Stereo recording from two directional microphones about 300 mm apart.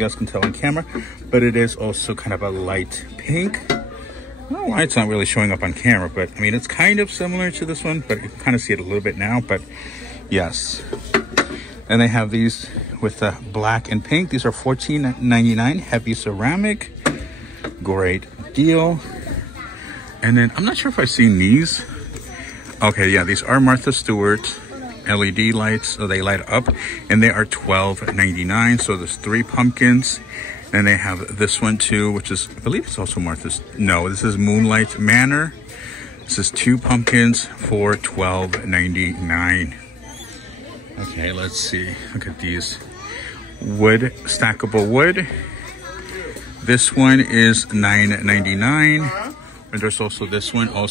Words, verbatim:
You guys can tell on camera, but it is also kind of a light pink. I don't know why it's not really showing up on camera, but I mean, it's kind of similar to this one, but you can kind of see it a little bit now, but yes. And they have these with the black and pink. These are fourteen ninety-nine, heavy ceramic. Great deal. And then I'm not sure if I've seen these. Okay, yeah, these are Martha Stewart L E D lights, so they light up, and they are twelve ninety-nine. So there's three pumpkins, and they have this one too, which is, I believe it's also Martha's. No, this is Moonlight Manor. This is two pumpkins for twelve ninety-nine. Okay, let's see. Look at these wood, stackable wood. This one is nine ninety-nine, and there's also this one also.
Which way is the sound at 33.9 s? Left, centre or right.
Centre.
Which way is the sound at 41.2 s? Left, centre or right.
Centre.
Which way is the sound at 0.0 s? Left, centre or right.
Centre.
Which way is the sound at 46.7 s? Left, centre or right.
Centre.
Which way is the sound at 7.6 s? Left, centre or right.
Centre.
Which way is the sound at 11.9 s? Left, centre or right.
Centre.